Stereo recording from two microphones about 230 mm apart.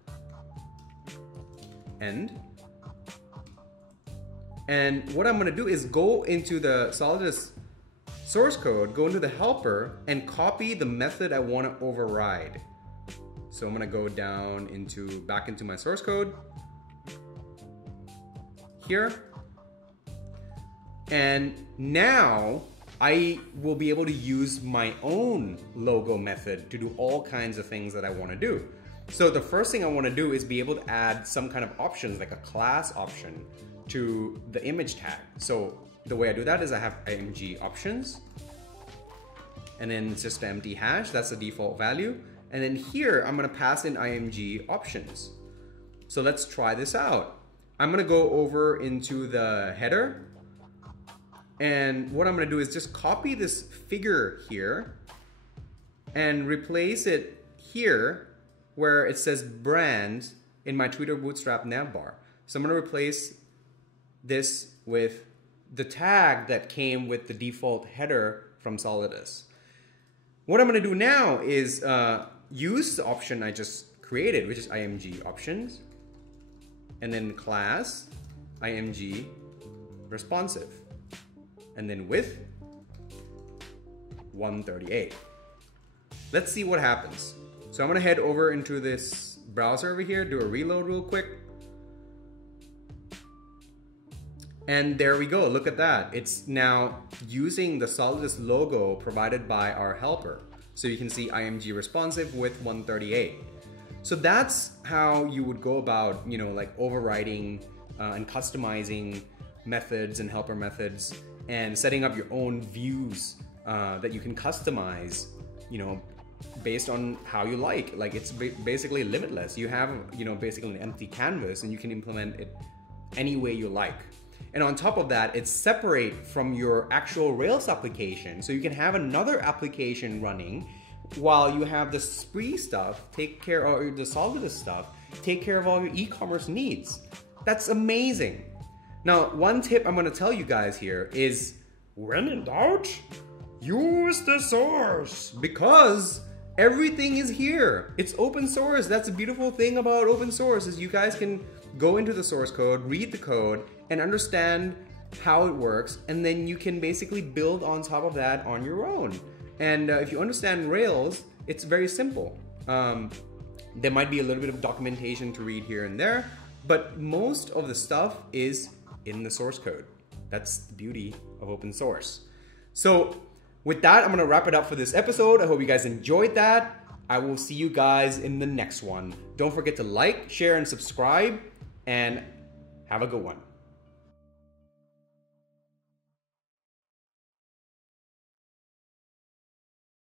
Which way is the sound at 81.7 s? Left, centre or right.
Right.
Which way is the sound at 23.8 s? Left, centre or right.
Right.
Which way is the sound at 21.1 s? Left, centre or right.
Right.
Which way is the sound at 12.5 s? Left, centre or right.
Centre.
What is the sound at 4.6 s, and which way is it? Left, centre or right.
Speech, right.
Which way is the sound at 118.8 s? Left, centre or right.
Right.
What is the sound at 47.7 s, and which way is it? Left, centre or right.
A man's voice, right.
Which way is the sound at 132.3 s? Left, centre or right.
Right.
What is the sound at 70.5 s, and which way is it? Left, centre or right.
A man's voice, right.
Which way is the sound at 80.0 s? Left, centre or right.
Right.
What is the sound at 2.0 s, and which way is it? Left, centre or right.
Speech, right.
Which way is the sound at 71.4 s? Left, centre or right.
Right.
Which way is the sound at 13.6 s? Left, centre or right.
Right.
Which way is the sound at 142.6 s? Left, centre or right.
Right.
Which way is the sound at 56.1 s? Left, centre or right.
Right.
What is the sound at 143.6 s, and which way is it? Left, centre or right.
Speech, right.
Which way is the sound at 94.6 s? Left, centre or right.
Right.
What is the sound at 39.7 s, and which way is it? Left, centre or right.
Speech, right.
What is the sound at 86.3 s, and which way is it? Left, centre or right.
Speech, right.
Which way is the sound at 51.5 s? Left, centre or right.
Right.